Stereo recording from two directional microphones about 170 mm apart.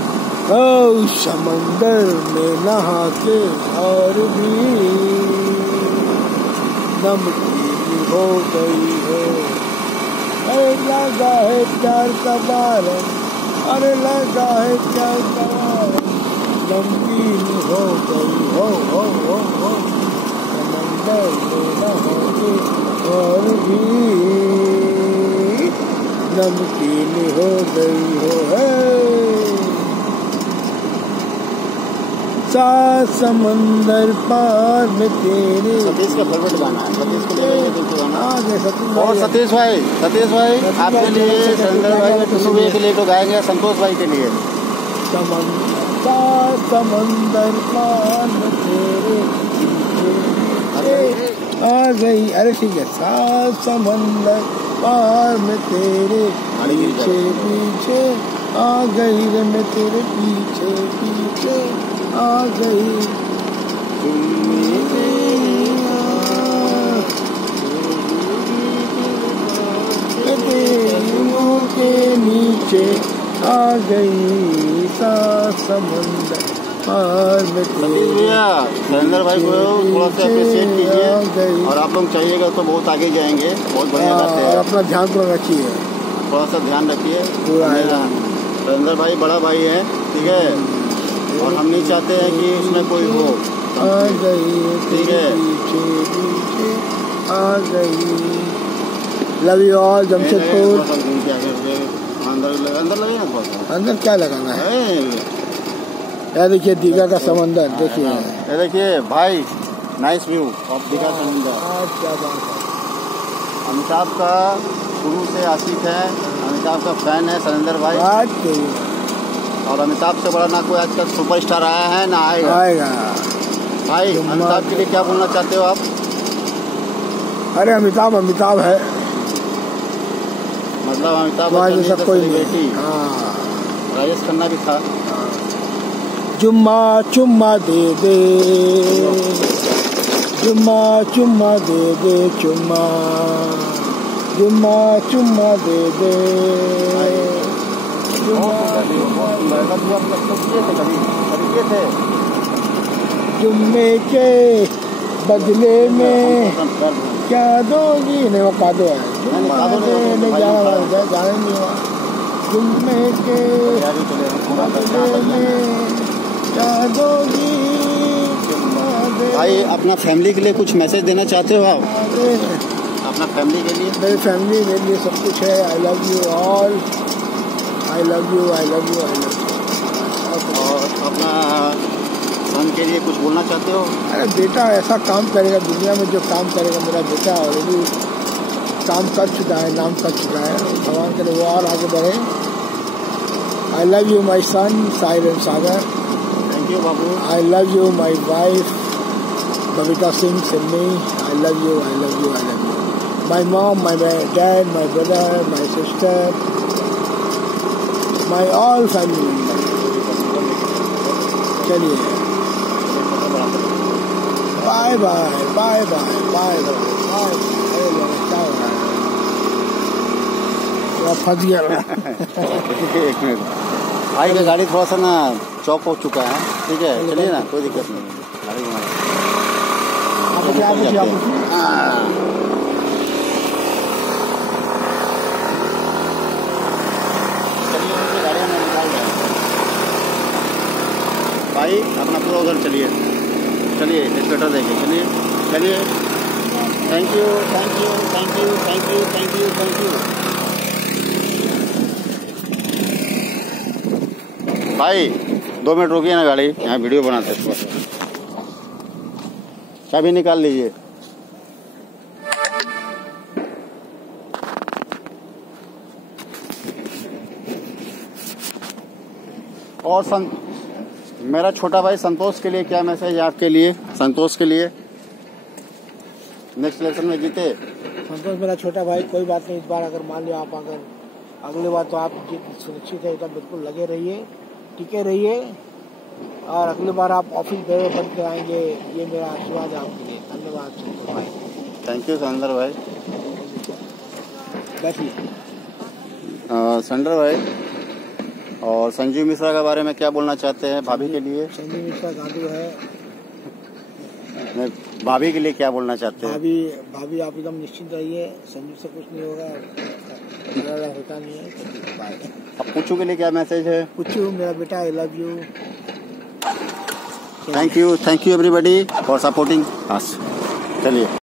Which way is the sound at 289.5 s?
40° left (ahead or behind).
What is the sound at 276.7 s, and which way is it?
Speech, 70° left (ahead or behind).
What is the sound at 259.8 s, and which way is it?
A man's voice, 55° left (ahead or behind).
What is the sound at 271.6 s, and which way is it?
Speech, 15° right (ahead or behind).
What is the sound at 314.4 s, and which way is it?
Speech, 15° left (ahead or behind).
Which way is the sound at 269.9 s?
20° right (ahead or behind).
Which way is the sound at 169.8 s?
45° left (ahead or behind).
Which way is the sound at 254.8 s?
Centre (ahead or behind).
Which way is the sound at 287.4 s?
50° left (ahead or behind).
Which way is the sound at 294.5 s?
45° left (ahead or behind).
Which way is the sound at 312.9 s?
20° right (ahead or behind).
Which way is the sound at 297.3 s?
65° left (ahead or behind).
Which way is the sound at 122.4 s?
10° left (ahead or behind).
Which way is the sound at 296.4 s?
15° left (ahead or behind).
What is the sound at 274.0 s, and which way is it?
Speech, 35° left (ahead or behind).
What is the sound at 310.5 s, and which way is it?
Speech, 70° left (ahead or behind).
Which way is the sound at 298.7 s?
15° left (ahead or behind).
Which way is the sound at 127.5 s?
5° right (ahead or behind).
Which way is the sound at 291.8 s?
15° left (ahead or behind).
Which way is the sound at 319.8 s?
5° left (ahead or behind).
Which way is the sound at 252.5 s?
45° left (ahead or behind).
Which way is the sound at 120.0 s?
20° left (ahead or behind).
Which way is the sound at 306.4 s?
40° left (ahead or behind).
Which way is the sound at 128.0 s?
10° left (ahead or behind).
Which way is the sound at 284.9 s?
25° left (ahead or behind).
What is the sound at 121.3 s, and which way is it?
Speech, 40° left (ahead or behind).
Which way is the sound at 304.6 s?
10° left (ahead or behind).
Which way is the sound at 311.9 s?
70° left (ahead or behind).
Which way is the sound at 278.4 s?
35° left (ahead or behind).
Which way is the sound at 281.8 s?
30° left (ahead or behind).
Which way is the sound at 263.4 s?
65° left (ahead or behind).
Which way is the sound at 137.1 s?
30° left (ahead or behind).